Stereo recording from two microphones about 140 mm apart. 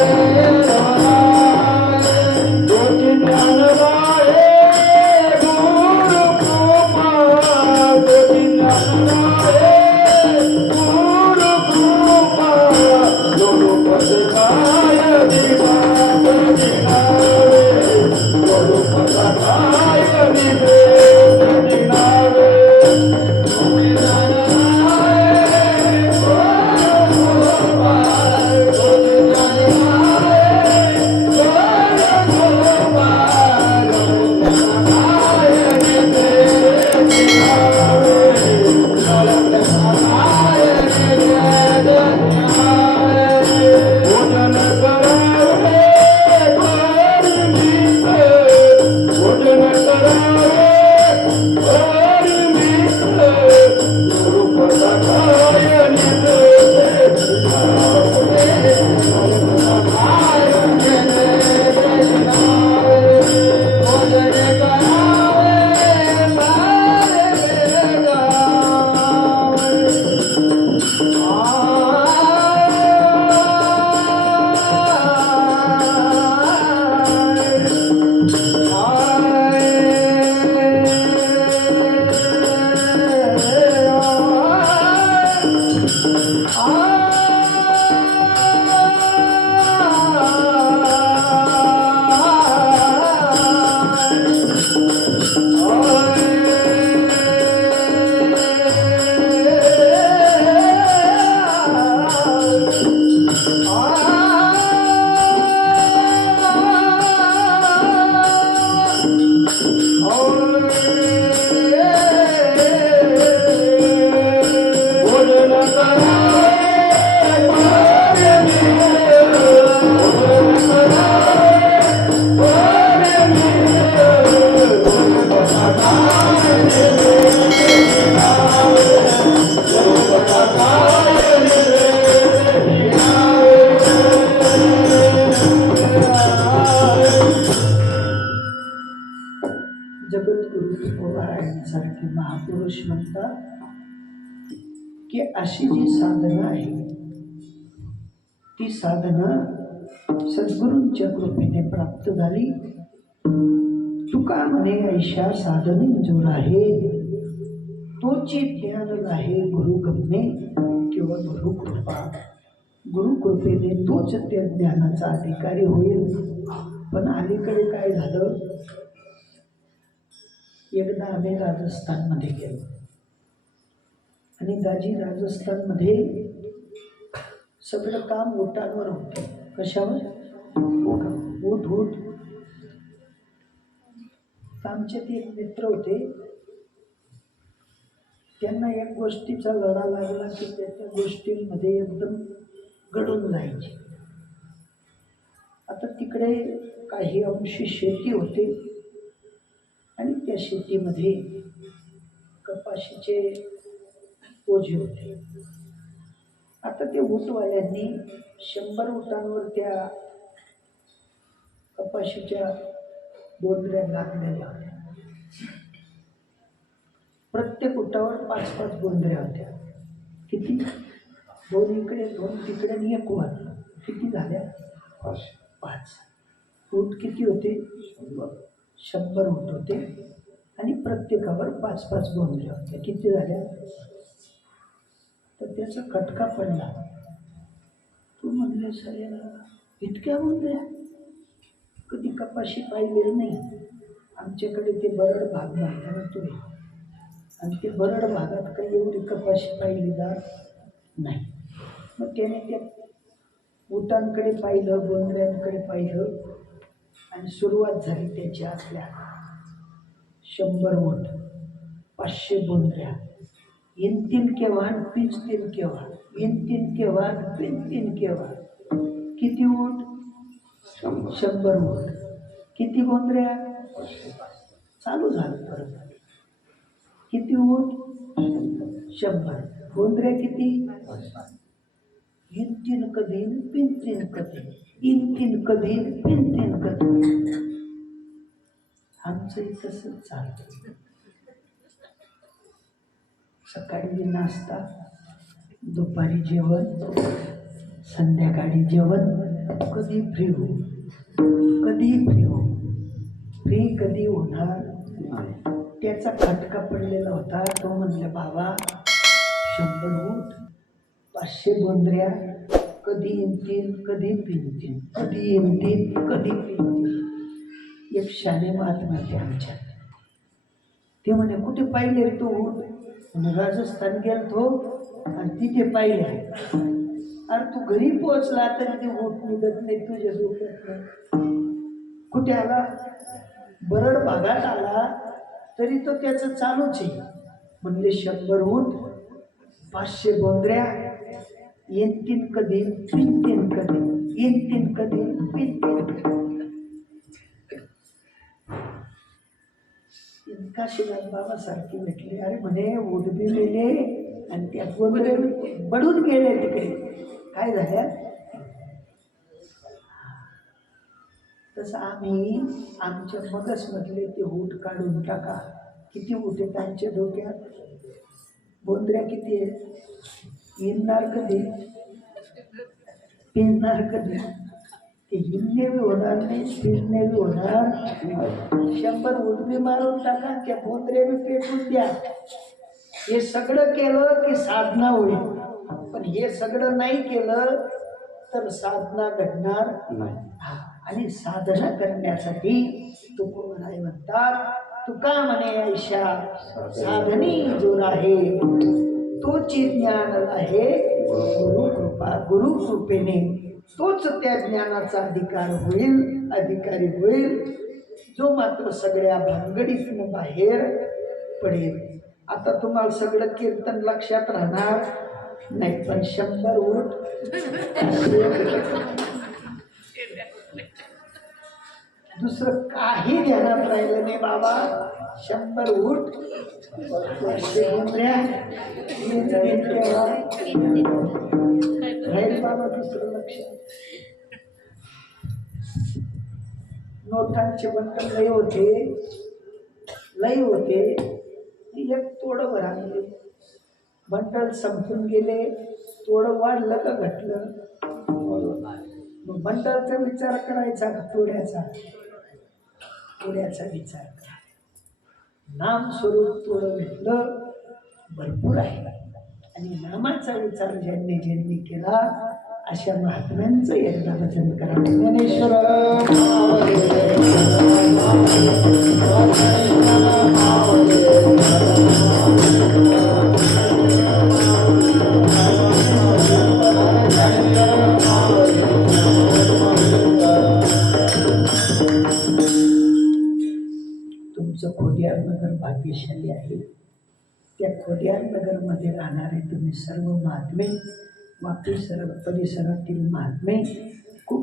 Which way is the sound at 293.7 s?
40° left (ahead or behind).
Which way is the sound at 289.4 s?
45° left (ahead or behind).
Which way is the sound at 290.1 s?
40° left (ahead or behind).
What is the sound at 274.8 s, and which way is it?
A man's voice, 40° left (ahead or behind).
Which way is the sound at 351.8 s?
40° left (ahead or behind).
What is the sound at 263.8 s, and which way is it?
A woman's voice, 40° left (ahead or behind).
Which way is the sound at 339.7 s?
40° left (ahead or behind).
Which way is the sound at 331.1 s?
40° left (ahead or behind).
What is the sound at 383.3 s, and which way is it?
A woman's voice, 40° left (ahead or behind).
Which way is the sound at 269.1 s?
40° left (ahead or behind).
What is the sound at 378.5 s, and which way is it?
A woman's voice, 40° left (ahead or behind).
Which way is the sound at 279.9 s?
40° left (ahead or behind).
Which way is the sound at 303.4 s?
40° left (ahead or behind).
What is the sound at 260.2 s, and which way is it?
A woman's voice, 40° left (ahead or behind).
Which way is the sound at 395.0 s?
40° left (ahead or behind).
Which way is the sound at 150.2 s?
35° left (ahead or behind).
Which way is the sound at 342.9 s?
40° left (ahead or behind).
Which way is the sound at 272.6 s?
40° left (ahead or behind).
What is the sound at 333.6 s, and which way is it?
Music, 40° left (ahead or behind).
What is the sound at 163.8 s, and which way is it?
Speech, 40° left (ahead or behind).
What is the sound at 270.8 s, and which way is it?
A woman's voice, 40° left (ahead or behind).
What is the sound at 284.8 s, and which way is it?
A man's voice, 40° left (ahead or behind).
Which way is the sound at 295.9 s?
40° left (ahead or behind).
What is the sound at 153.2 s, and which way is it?
Speech, 40° left (ahead or behind).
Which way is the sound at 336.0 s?
40° left (ahead or behind).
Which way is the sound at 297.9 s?
40° left (ahead or behind).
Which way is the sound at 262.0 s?
40° left (ahead or behind).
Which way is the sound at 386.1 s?
40° left (ahead or behind).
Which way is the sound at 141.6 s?
40° left (ahead or behind).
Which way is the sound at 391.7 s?
40° left (ahead or behind).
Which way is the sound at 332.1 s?
40° left (ahead or behind).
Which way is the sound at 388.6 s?
40° left (ahead or behind).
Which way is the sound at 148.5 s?
40° left (ahead or behind).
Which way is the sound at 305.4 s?
40° left (ahead or behind).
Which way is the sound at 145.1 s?
40° left (ahead or behind).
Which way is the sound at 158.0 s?
40° left (ahead or behind).